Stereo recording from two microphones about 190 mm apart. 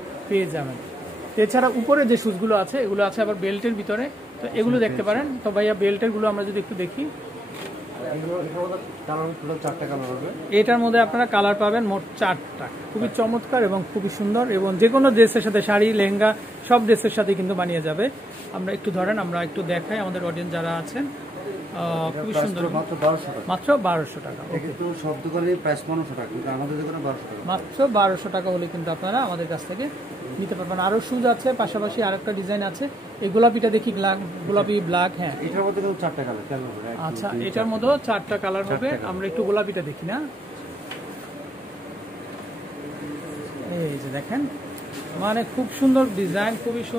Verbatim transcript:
পেয়ে যাবেন। এছাড়া উপরে যে শুজগুলো আছে এগুলো আছে আবার বেল্টের ভিতরে, তো এগুলো দেখতে পারেন। তো ভাইয়া বেল্টের গুলো আমরা যদি একটু দেখি, এটার মধ্যে আপনারা কালার পাবেন মোট চারটা, খুবই চমৎকার এবং খুবই সুন্দর, এবং যে কোনো ড্রেসের সাথে শাড়ি লেহেঙ্গা সব ড্রেসের সাথে কিন্তু বানিয়ে যাবে। আমরা একটু ধরেন, আমরা একটু দেখাই আমাদের অডিয়েন্স যারা আছেন, খুবই সুন্দর, মাত্র বারোশো টাকা। মাত্র বারোশো টাকা হলে কিন্তু আপনারা আমাদের কাছ থেকে নিতে পারবেন। আরো শুজ আছে, পাশাপাশি আরেকটা ডিজাইন আছে, এই গোলাপিটা দেখি, গোলাপি ব্ল্যাক। হ্যাঁ, এটার মধ্যে কিন্তু চারটা কালার। আচ্ছা, এটার মধ্যেও চারটা কালার হবে। আমরা একটু গোলাপিটা দেখি না, এই যে দেখেন, মানে খুব সুন্দর ডিজাইন, খুবই সুন্দর।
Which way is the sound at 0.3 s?
10° right (ahead or behind).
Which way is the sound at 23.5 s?
5° right (ahead or behind).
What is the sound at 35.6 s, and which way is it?
Speech, 45° right (ahead or behind).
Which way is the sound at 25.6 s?
60° right (ahead or behind).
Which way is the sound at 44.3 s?
15° right (ahead or behind).